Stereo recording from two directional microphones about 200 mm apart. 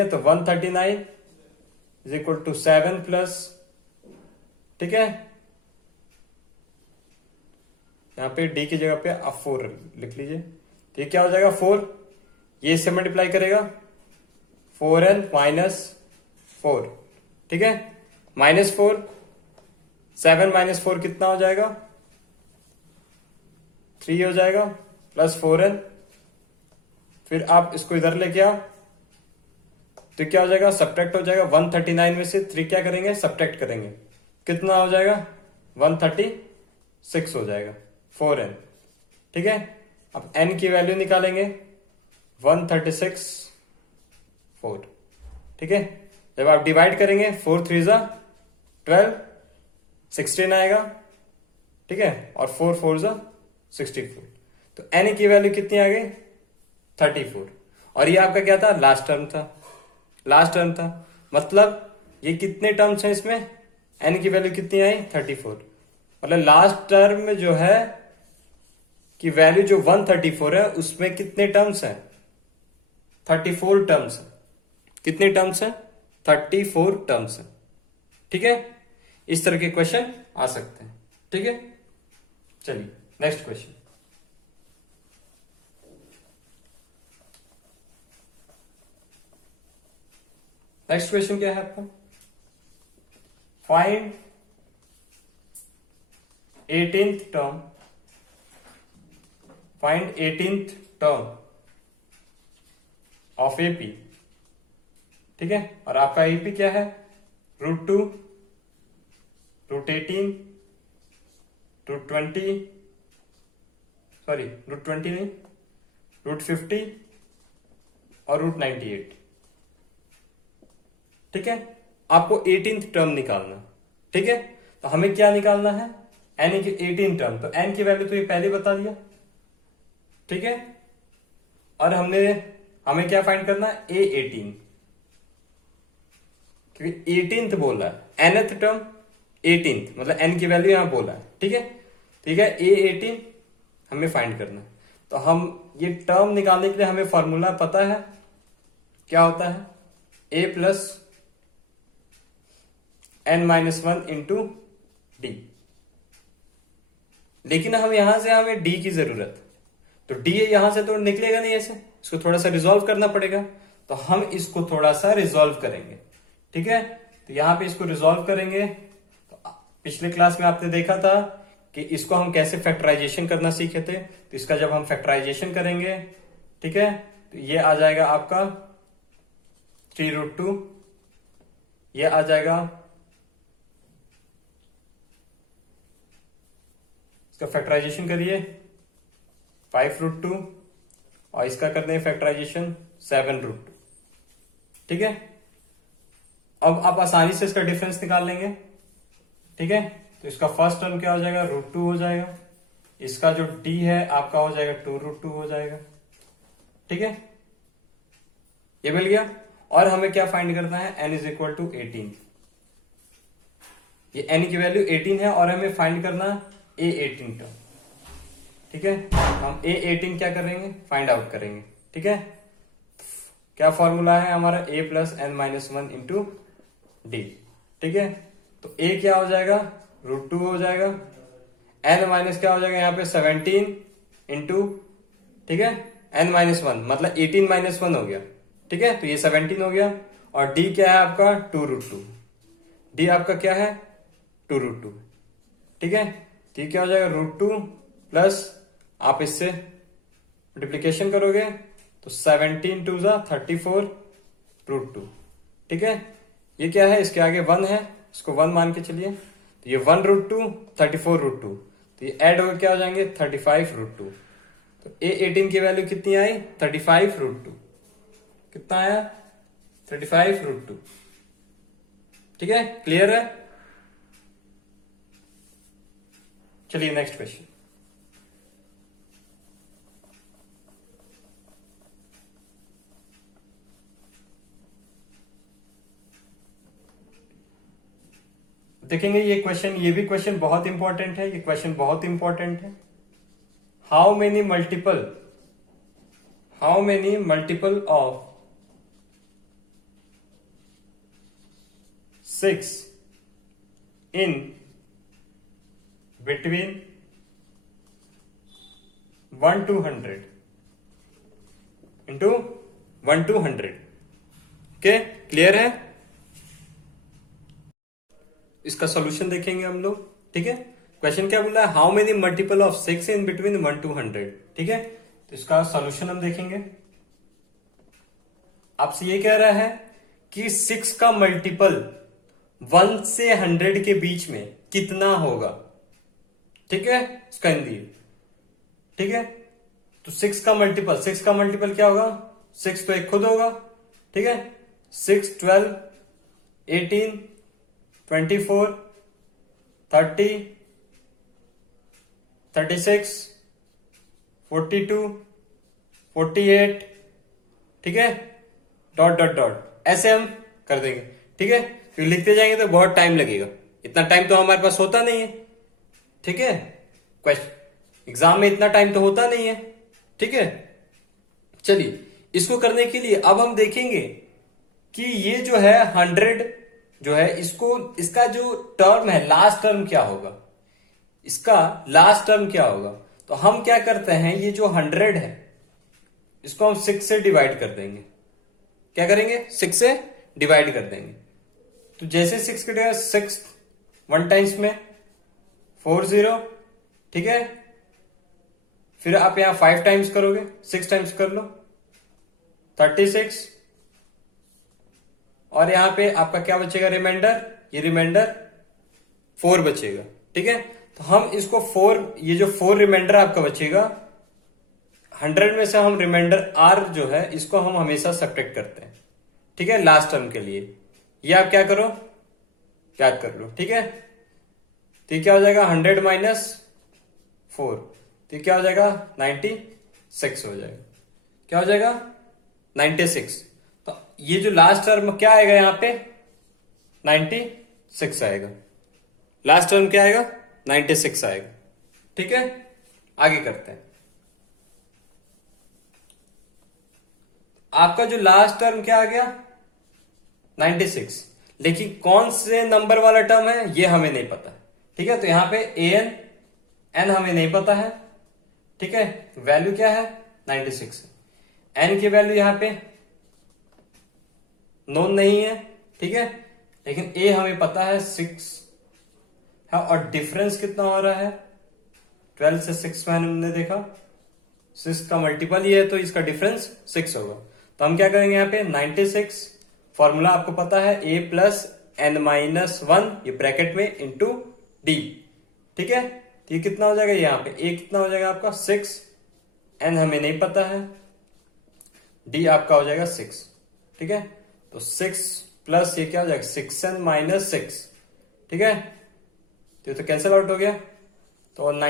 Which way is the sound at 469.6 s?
50° left (ahead or behind).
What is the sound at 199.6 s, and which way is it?
Speech, 50° left (ahead or behind).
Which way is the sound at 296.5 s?
50° left (ahead or behind).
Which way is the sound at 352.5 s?
50° left (ahead or behind).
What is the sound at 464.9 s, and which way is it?
Speech, 50° left (ahead or behind).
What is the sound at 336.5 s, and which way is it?
Speech, 50° left (ahead or behind).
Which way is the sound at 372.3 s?
50° left (ahead or behind).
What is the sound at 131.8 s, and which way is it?
A man's voice, 50° left (ahead or behind).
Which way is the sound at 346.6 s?
50° left (ahead or behind).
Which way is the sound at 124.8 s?
50° left (ahead or behind).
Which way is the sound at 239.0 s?
45° left (ahead or behind).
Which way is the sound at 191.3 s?
45° left (ahead or behind).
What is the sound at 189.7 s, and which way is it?
Speech, 45° left (ahead or behind).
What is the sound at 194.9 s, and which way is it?
Speech, 50° left (ahead or behind).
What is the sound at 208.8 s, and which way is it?
Speech, 50° left (ahead or behind).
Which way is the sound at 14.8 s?
45° left (ahead or behind).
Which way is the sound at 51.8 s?
45° left (ahead or behind).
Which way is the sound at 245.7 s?
45° left (ahead or behind).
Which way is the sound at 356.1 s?
45° left (ahead or behind).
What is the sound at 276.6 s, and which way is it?
Speech, 50° left (ahead or behind).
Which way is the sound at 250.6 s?
45° left (ahead or behind).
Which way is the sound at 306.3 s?
45° left (ahead or behind).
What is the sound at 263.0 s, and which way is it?
Speech, 45° left (ahead or behind).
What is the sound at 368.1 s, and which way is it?
Speech, 50° left (ahead or behind).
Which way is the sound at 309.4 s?
45° left (ahead or behind).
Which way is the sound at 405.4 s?
50° left (ahead or behind).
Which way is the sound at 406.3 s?
50° left (ahead or behind).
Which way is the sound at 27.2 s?
45° left (ahead or behind).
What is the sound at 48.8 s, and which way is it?
Speech, 45° left (ahead or behind).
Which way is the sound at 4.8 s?
45° left (ahead or behind).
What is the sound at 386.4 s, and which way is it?
A man's voice, 50° left (ahead or behind).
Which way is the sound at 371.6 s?
50° left (ahead or behind).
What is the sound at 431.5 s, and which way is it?
A man's voice, 55° left (ahead or behind).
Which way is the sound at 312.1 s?
45° left (ahead or behind).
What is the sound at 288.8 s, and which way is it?
Speech, 50° left (ahead or behind).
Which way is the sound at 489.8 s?
45° left (ahead or behind).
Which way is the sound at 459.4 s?
50° left (ahead or behind).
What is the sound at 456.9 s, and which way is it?
Speech, 50° left (ahead or behind).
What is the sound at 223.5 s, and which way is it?
A man's voice, 45° left (ahead or behind).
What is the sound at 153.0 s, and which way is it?
Speech, 45° left (ahead or behind).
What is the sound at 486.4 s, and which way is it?
Speech, 50° left (ahead or behind).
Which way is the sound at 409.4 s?
50° left (ahead or behind).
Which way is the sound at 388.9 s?
50° left (ahead or behind).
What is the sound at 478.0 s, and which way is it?
Speech, 50° left (ahead or behind).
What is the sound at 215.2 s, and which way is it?
A man's voice, 50° left (ahead or behind).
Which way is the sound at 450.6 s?
50° left (ahead or behind).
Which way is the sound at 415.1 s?
45° left (ahead or behind).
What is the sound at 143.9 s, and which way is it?
A man's voice, 50° left (ahead or behind).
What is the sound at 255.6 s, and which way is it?
Speech, 45° left (ahead or behind).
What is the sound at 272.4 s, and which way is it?
Speech, 50° left (ahead or behind).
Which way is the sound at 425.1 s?
50° left (ahead or behind).